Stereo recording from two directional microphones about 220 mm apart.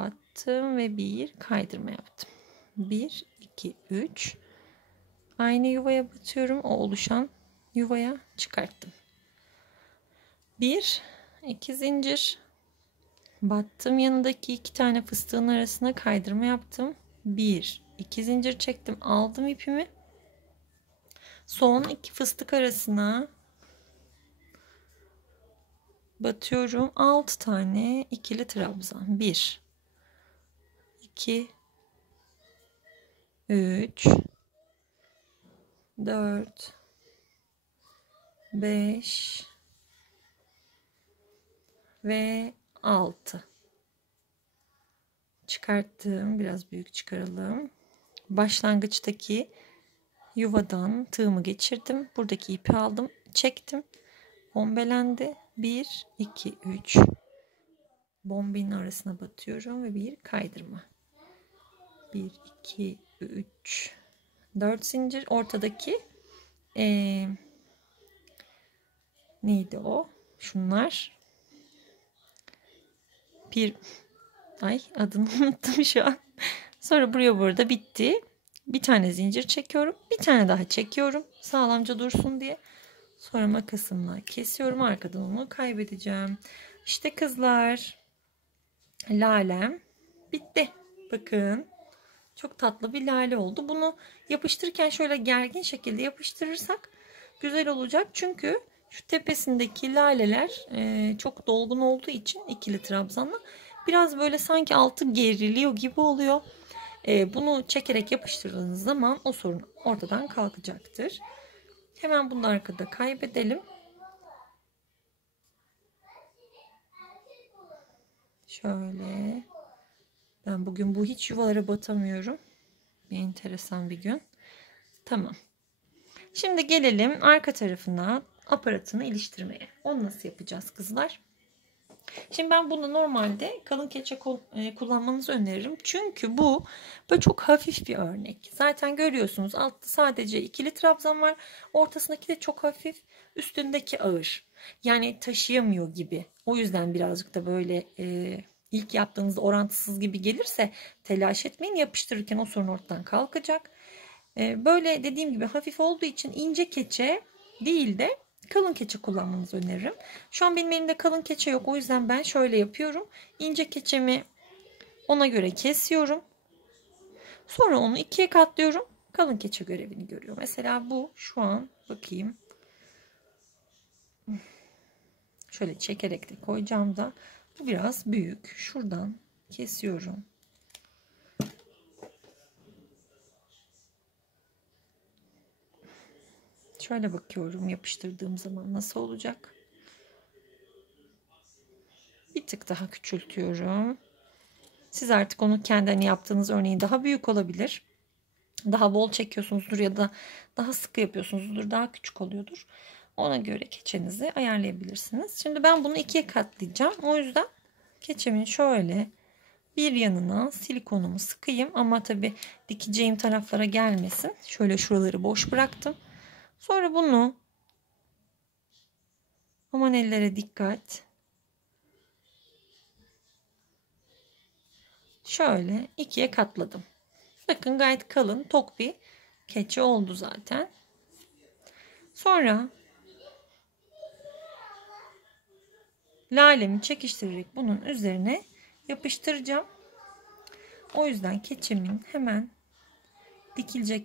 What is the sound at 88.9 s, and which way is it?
A woman's voice, 45° right (ahead or behind).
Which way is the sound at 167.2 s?
45° right (ahead or behind).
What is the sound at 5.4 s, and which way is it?
Speech, 45° right (ahead or behind).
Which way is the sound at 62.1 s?
45° right (ahead or behind).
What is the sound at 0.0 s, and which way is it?
Speech, 45° right (ahead or behind).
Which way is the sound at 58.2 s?
45° right (ahead or behind).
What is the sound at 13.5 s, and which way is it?
Speech, 45° right (ahead or behind).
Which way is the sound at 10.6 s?
45° right (ahead or behind).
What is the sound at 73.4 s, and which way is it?
Speech, 45° right (ahead or behind).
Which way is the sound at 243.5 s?
40° right (ahead or behind).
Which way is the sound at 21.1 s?
50° right (ahead or behind).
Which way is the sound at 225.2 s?
45° right (ahead or behind).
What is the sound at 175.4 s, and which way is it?
Speech, 40° right (ahead or behind).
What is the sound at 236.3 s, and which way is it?
A woman's voice, 45° right (ahead or behind).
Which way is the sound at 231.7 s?
45° right (ahead or behind).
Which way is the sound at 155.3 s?
45° right (ahead or behind).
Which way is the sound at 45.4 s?
50° right (ahead or behind).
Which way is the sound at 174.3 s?
45° right (ahead or behind).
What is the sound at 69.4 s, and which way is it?
Speech, 45° right (ahead or behind).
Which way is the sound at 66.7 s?
45° right (ahead or behind).